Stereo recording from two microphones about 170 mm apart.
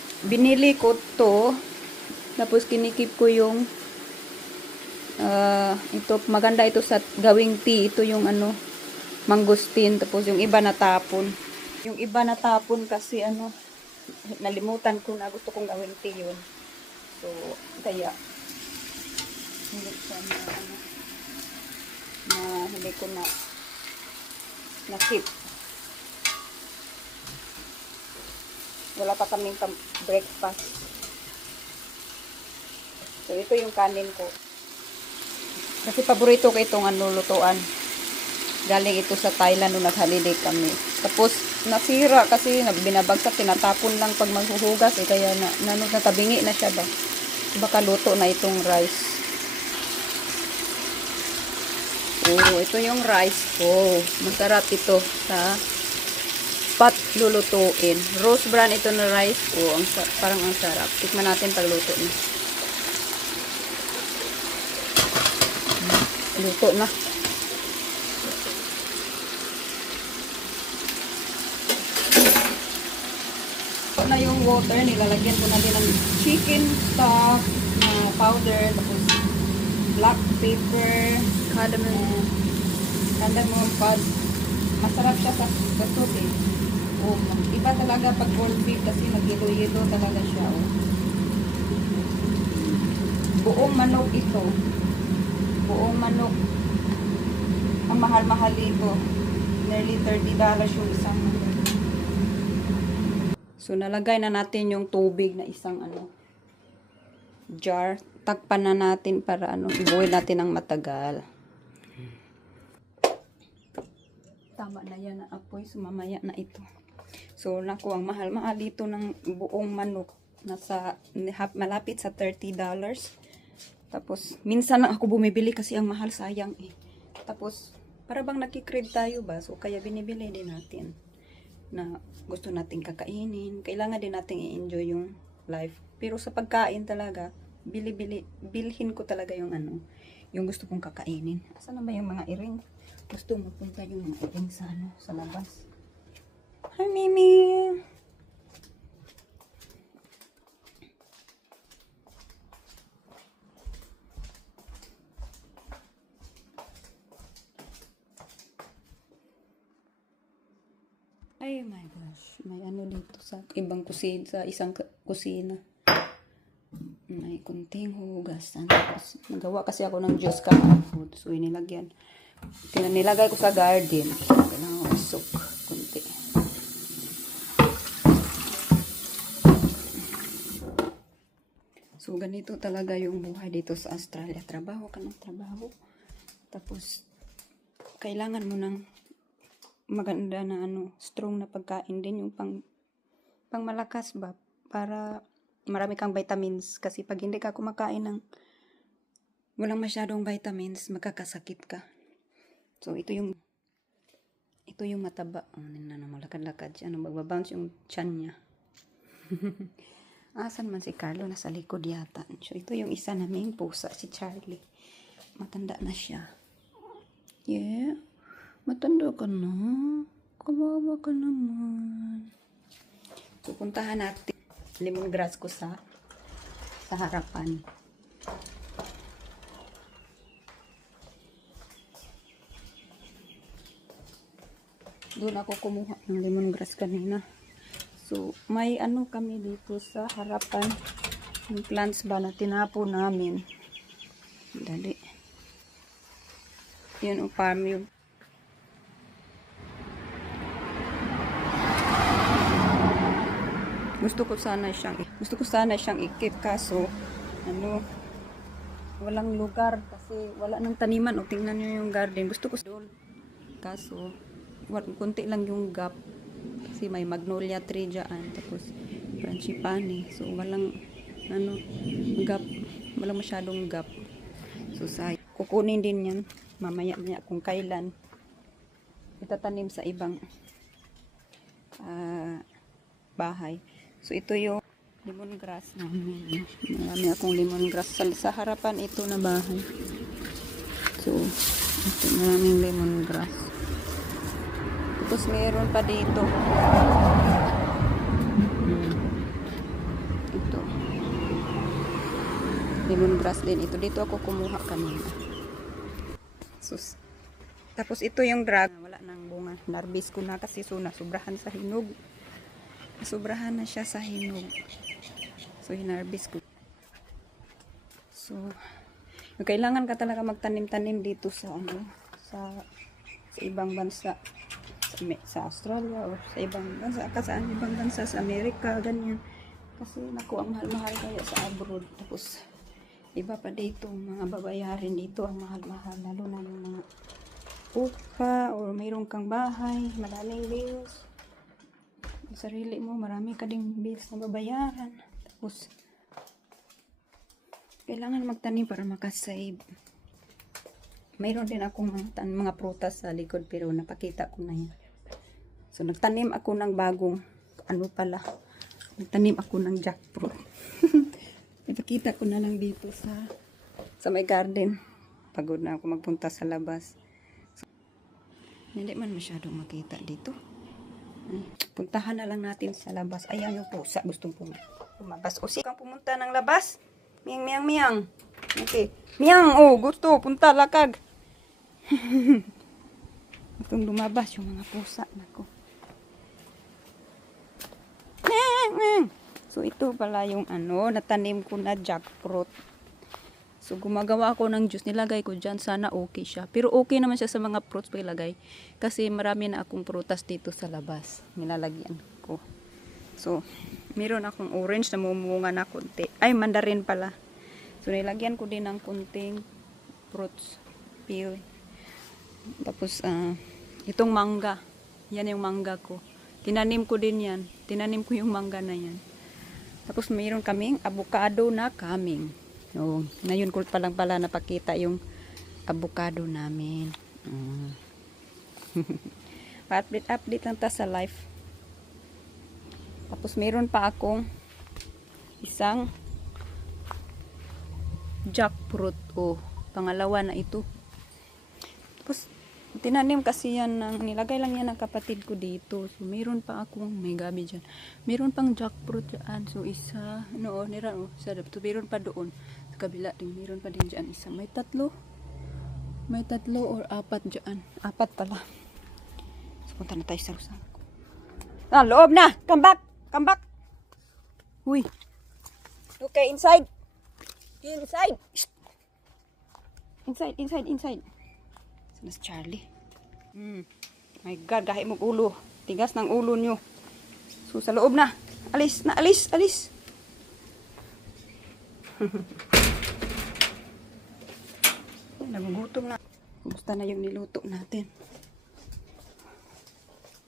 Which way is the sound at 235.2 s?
20° left (ahead or behind).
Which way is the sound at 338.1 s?
Centre (ahead or behind).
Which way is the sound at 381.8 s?
5° left (ahead or behind).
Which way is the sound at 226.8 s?
20° left (ahead or behind).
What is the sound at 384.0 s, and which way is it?
Speech, 5° left (ahead or behind).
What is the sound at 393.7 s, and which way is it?
Speech, centre (ahead or behind).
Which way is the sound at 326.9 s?
Centre (ahead or behind).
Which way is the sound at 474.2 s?
Centre (ahead or behind).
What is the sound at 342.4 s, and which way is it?
A woman's voice, 5° right (ahead or behind).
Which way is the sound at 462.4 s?
10° right (ahead or behind).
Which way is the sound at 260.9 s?
Centre (ahead or behind).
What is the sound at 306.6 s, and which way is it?
A woman's voice, centre (ahead or behind).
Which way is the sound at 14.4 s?
5° left (ahead or behind).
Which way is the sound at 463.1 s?
10° left (ahead or behind).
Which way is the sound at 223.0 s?
Centre (ahead or behind).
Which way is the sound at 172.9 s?
10° left (ahead or behind).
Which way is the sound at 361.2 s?
25° left (ahead or behind).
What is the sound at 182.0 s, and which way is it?
Speech, centre (ahead or behind).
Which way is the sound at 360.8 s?
Centre (ahead or behind).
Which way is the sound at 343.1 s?
5° left (ahead or behind).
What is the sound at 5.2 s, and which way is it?
Speech, centre (ahead or behind).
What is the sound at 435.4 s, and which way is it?
Speech, 5° left (ahead or behind).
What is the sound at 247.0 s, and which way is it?
Speech, centre (ahead or behind).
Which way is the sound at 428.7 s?
5° right (ahead or behind).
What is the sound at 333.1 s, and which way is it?
A woman's voice, centre (ahead or behind).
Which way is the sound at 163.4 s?
40° left (ahead or behind).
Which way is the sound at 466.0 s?
5° right (ahead or behind).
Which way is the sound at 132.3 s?
5° right (ahead or behind).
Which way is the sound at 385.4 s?
20° left (ahead or behind).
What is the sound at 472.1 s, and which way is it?
Speech, 5° right (ahead or behind).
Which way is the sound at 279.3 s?
Centre (ahead or behind).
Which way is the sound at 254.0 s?
10° right (ahead or behind).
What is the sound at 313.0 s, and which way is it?
A woman's voice, centre (ahead or behind).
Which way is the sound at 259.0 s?
15° left (ahead or behind).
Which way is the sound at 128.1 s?
5° right (ahead or behind).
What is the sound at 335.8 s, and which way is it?
Speech, 15° left (ahead or behind).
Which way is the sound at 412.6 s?
15° left (ahead or behind).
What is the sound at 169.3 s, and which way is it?
Speech, 20° left (ahead or behind).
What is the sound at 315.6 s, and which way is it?
A woman's voice, centre (ahead or behind).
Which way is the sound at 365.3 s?
5° left (ahead or behind).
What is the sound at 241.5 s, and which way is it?
Speech, centre (ahead or behind).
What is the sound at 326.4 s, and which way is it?
A woman's voice, 5° left (ahead or behind).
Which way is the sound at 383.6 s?
10° left (ahead or behind).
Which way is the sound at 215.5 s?
Centre (ahead or behind).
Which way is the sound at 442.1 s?
10° right (ahead or behind).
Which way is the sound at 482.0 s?
5° right (ahead or behind).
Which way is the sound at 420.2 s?
Centre (ahead or behind).